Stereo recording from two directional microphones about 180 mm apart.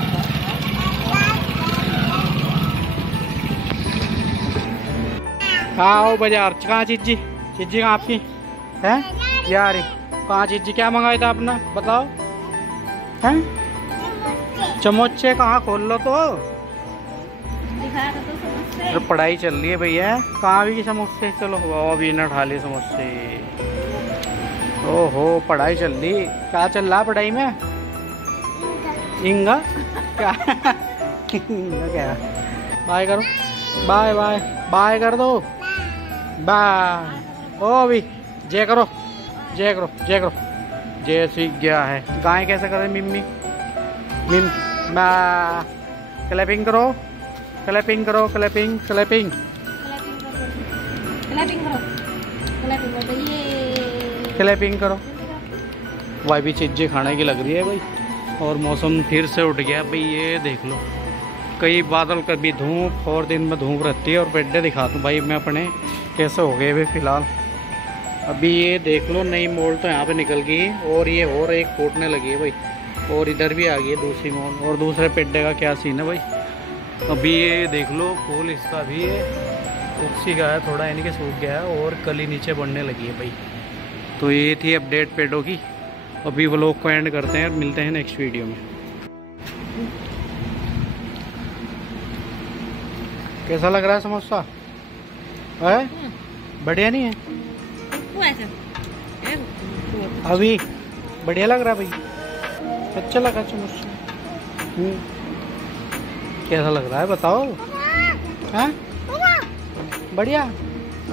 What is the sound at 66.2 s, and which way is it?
Music, 5° left (ahead or behind).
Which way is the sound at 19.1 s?
15° left (ahead or behind).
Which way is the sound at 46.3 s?
10° left (ahead or behind).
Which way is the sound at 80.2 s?
10° right (ahead or behind).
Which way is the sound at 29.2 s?
Centre (ahead or behind).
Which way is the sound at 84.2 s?
15° left (ahead or behind).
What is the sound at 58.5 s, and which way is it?
Speech, 10° left (ahead or behind).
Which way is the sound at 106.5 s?
5° left (ahead or behind).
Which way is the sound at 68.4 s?
10° left (ahead or behind).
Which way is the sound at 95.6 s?
Centre (ahead or behind).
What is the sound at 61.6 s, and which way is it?
Speech, 10° left (ahead or behind).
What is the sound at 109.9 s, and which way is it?
Music, centre (ahead or behind).